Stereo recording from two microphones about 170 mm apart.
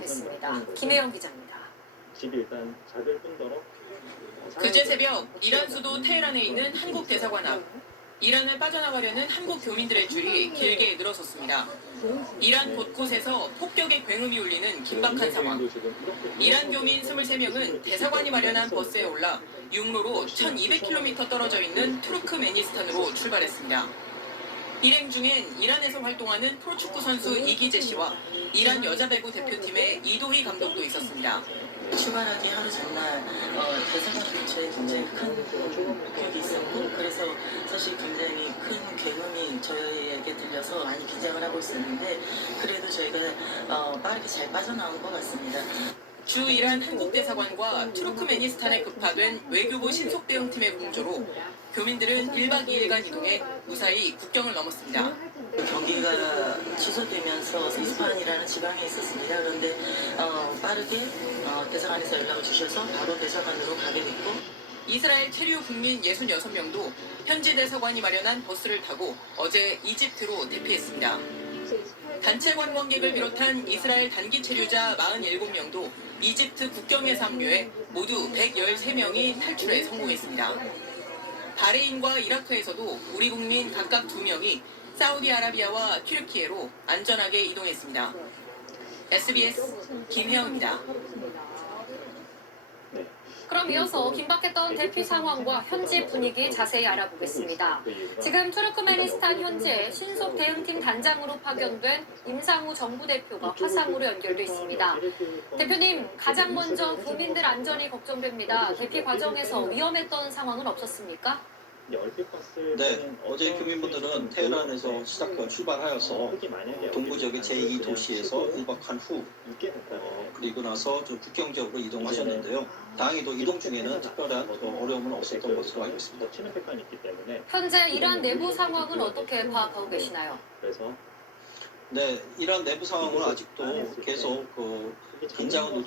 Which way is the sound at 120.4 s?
20° left (ahead or behind).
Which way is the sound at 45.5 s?
20° left (ahead or behind).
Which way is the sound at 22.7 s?
20° left (ahead or behind).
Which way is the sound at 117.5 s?
20° left (ahead or behind).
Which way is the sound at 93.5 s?
20° left (ahead or behind).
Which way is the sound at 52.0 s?
20° left (ahead or behind).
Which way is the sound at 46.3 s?
20° left (ahead or behind).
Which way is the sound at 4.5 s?
20° left (ahead or behind).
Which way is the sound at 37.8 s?
20° left (ahead or behind).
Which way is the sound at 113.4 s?
20° left (ahead or behind).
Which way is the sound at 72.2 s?
20° left (ahead or behind).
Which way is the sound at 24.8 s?
20° left (ahead or behind).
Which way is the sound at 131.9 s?
20° left (ahead or behind).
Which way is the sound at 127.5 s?
20° left (ahead or behind).